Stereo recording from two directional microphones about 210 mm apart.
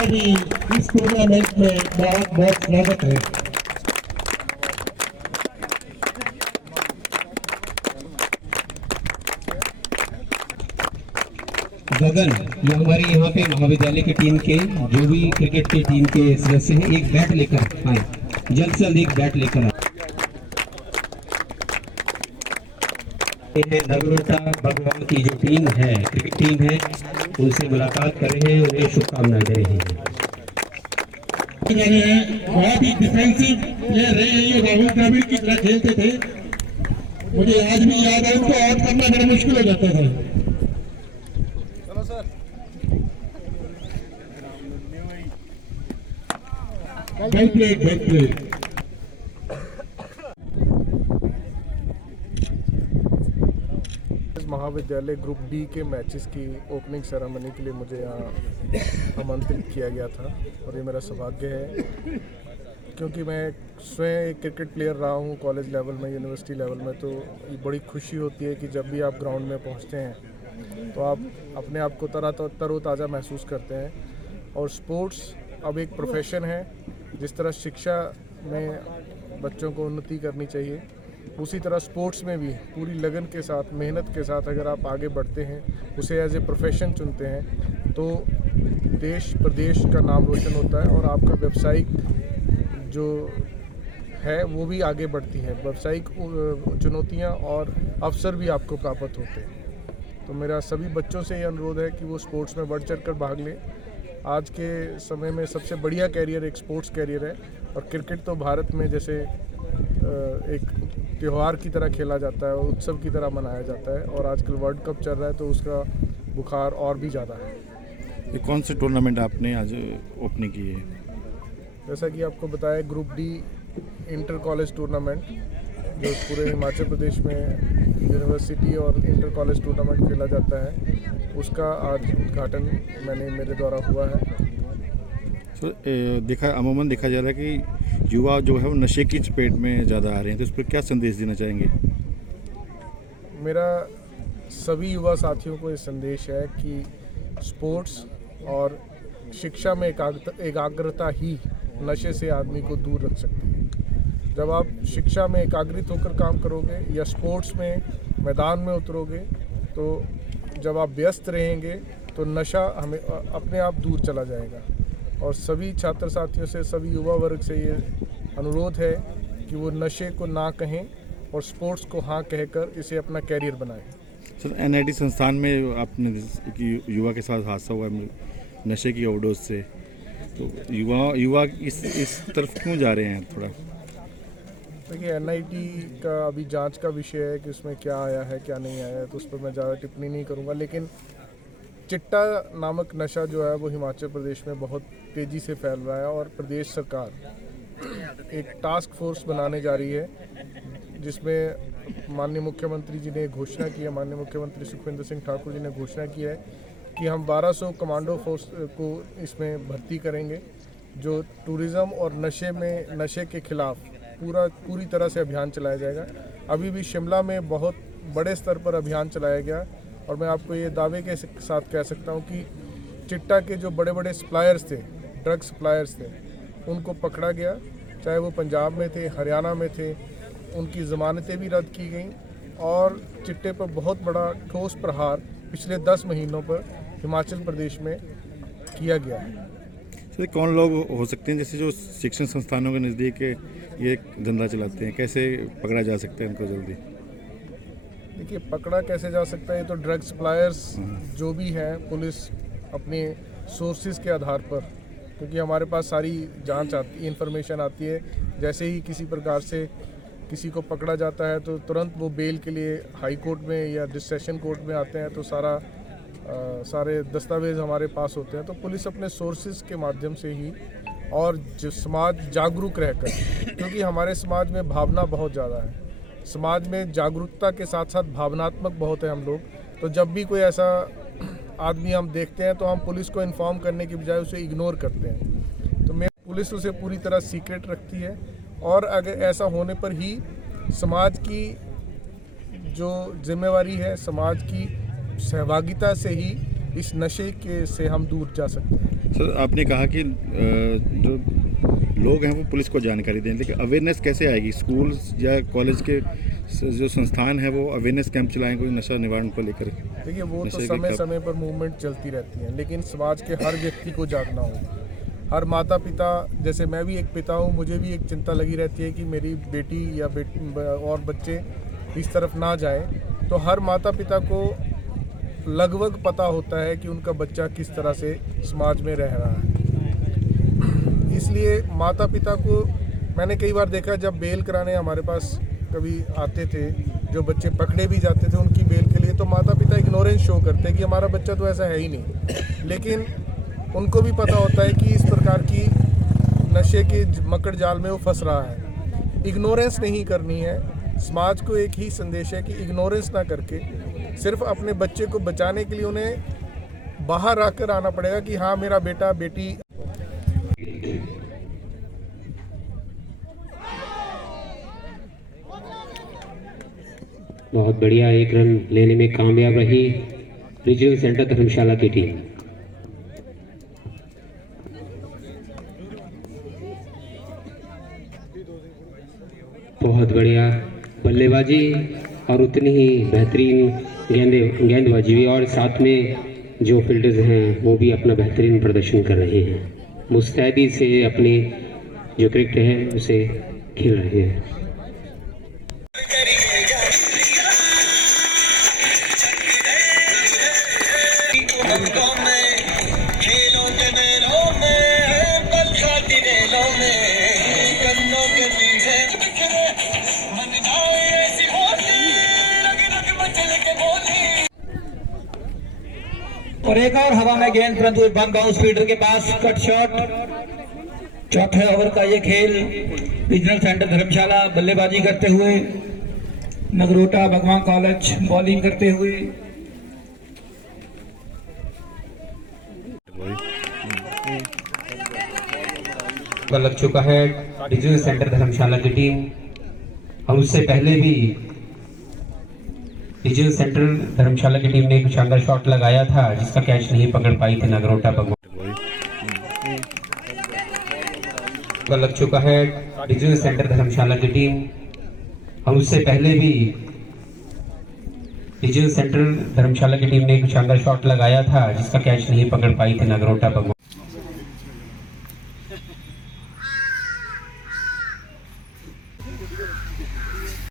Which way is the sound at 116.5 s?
5° right (ahead or behind).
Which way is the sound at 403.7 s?
60° right (ahead or behind).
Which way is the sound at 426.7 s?
50° right (ahead or behind).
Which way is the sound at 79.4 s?
5° right (ahead or behind).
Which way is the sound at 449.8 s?
35° right (ahead or behind).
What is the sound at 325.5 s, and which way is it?
Speech, 5° right (ahead or behind).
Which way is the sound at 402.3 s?
35° right (ahead or behind).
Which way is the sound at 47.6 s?
60° right (ahead or behind).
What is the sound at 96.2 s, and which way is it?
Speech, 20° right (ahead or behind).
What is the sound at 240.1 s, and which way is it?
A man's voice, 40° right (ahead or behind).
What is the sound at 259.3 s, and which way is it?
A man's voice, 25° right (ahead or behind).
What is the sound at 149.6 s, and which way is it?
Speech, 5° right (ahead or behind).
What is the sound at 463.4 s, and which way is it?
A man's voice, 15° right (ahead or behind).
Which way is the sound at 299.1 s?
40° right (ahead or behind).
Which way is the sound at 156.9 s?
5° right (ahead or behind).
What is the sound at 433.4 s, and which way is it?
Music, 40° right (ahead or behind).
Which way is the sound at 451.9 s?
15° right (ahead or behind).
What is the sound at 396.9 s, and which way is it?
Music, 60° right (ahead or behind).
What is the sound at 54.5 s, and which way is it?
Music, centre (ahead or behind).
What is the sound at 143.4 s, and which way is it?
Speech, 5° right (ahead or behind).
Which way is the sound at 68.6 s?
25° right (ahead or behind).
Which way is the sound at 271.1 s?
5° right (ahead or behind).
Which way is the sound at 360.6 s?
50° left (ahead or behind).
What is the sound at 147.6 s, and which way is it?
Speech, 5° right (ahead or behind).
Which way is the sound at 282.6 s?
5° right (ahead or behind).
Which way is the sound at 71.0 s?
10° right (ahead or behind).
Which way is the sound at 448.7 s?
40° right (ahead or behind).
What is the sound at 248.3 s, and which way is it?
Speech, 15° right (ahead or behind).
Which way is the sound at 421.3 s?
55° right (ahead or behind).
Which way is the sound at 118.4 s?
40° right (ahead or behind).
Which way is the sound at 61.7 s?
45° right (ahead or behind).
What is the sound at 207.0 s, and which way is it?
Speech, 5° right (ahead or behind).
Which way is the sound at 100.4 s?
Centre (ahead or behind).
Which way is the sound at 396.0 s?
40° right (ahead or behind).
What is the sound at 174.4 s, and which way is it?
A man's voice, 40° right (ahead or behind).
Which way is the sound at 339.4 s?
10° right (ahead or behind).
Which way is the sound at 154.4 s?
5° right (ahead or behind).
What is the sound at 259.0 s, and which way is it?
Speech, 5° right (ahead or behind).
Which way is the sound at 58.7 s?
55° right (ahead or behind).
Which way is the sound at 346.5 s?
5° right (ahead or behind).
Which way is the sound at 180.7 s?
40° right (ahead or behind).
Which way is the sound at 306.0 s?
50° right (ahead or behind).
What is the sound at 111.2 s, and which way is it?
Speech, 5° right (ahead or behind).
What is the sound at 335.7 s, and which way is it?
A man's voice, 20° right (ahead or behind).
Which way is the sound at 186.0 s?
15° right (ahead or behind).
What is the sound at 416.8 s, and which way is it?
A man's voice, 50° right (ahead or behind).